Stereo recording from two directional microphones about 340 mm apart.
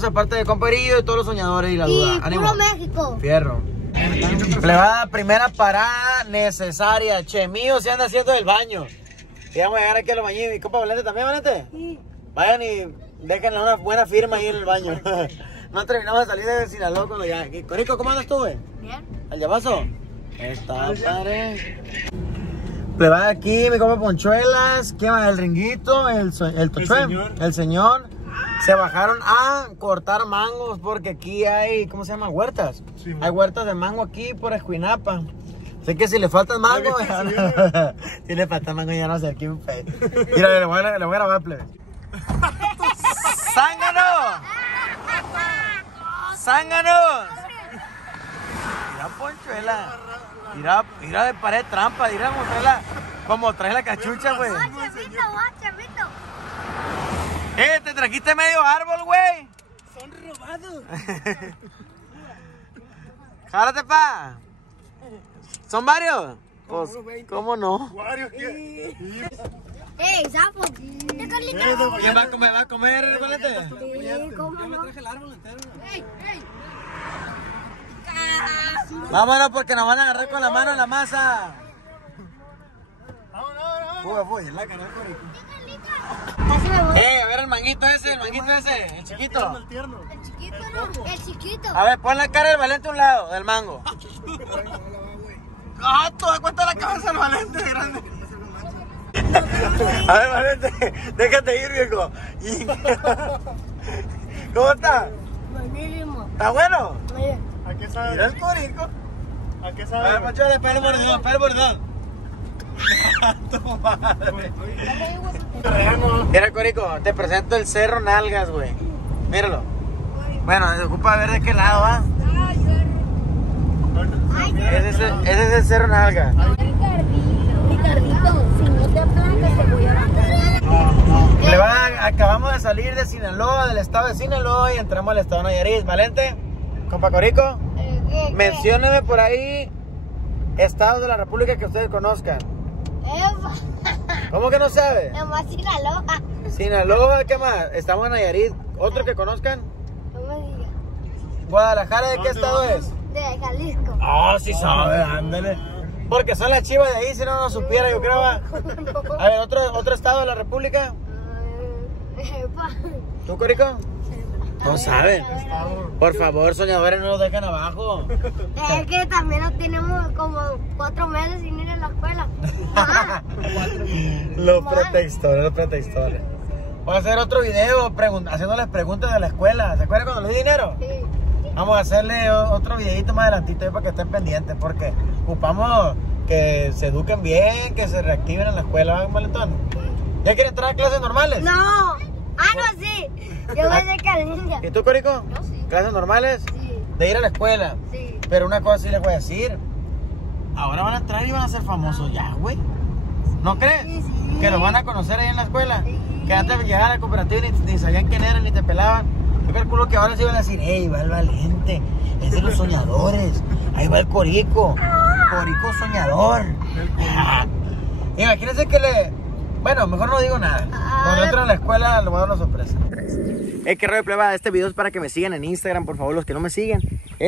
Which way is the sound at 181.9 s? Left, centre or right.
Centre.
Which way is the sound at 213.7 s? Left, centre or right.
Right.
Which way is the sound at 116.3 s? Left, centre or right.
Centre.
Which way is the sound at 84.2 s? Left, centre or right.
Centre.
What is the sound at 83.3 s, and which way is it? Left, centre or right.
Vehicle, left.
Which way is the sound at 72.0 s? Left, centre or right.
Centre.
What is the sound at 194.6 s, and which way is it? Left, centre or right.
Speech, right.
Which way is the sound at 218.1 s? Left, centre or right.
Centre.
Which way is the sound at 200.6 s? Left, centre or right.
Centre.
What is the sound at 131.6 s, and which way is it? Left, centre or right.
Speech, centre.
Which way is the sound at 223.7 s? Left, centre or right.
Centre.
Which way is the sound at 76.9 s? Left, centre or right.
Centre.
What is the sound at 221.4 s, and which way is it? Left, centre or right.
Speech, centre.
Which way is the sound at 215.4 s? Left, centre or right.
Centre.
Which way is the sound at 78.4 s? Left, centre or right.
Centre.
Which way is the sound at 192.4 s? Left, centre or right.
Centre.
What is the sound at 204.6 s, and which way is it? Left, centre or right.
Speech, centre.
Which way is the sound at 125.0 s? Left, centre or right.
Centre.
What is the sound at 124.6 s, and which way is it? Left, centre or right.
Speech, centre.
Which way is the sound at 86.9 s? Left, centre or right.
Centre.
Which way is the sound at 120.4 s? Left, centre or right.
Centre.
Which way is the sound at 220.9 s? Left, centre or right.
Centre.